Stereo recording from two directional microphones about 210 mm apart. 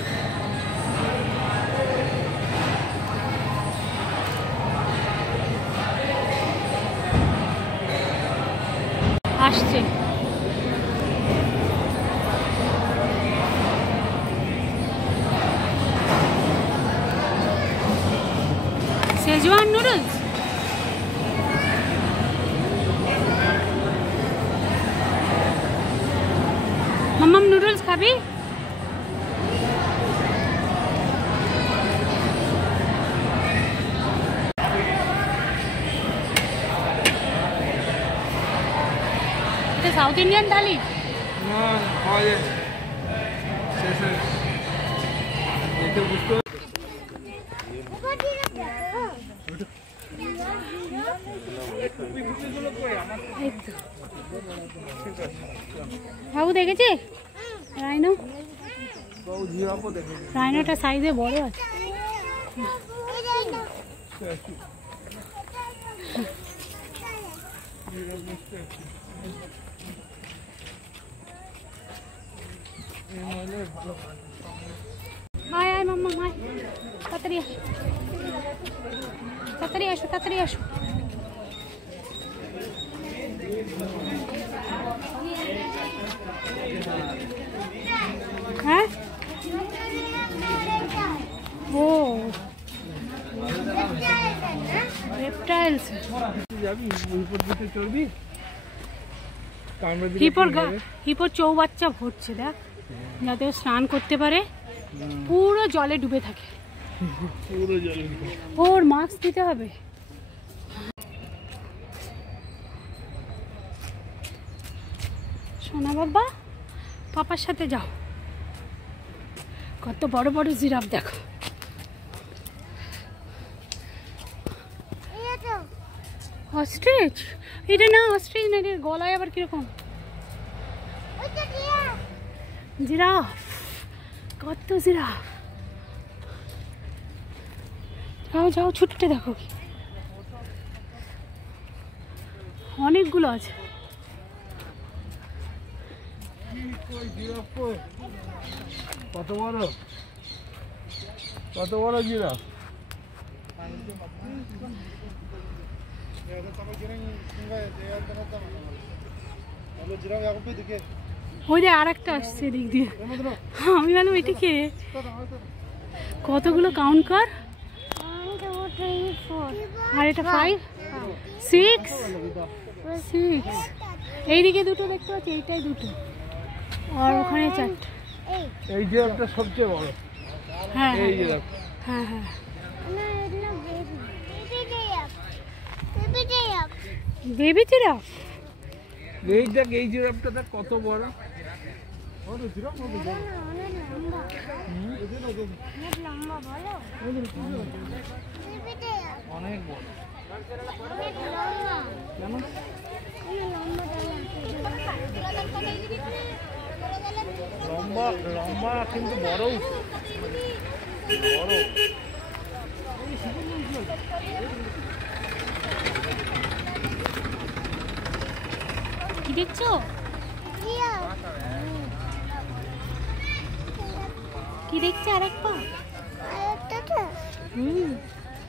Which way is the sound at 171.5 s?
5° left (ahead or behind).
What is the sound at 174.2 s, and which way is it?
Speech, centre (ahead or behind).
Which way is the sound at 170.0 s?
Centre (ahead or behind).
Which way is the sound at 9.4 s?
Centre (ahead or behind).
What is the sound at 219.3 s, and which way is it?
Speech, 25° right (ahead or behind).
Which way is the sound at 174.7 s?
15° right (ahead or behind).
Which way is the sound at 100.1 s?
5° left (ahead or behind).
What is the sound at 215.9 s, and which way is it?
Vehicle, 50° left (ahead or behind).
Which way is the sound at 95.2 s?
5° right (ahead or behind).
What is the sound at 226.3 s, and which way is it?
Children playing, centre (ahead or behind).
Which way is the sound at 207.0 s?
25° left (ahead or behind).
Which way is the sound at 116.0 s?
5° left (ahead or behind).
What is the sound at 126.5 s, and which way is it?
Speech, 15° right (ahead or behind).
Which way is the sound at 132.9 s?
10° left (ahead or behind).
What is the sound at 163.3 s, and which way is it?
Speech, 5° left (ahead or behind).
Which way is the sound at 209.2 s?
30° left (ahead or behind).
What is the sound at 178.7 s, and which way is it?
Speech, 15° right (ahead or behind).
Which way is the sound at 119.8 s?
Centre (ahead or behind).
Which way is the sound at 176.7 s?
10° left (ahead or behind).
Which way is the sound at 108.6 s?
15° left (ahead or behind).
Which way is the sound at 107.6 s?
40° right (ahead or behind).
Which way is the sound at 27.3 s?
Centre (ahead or behind).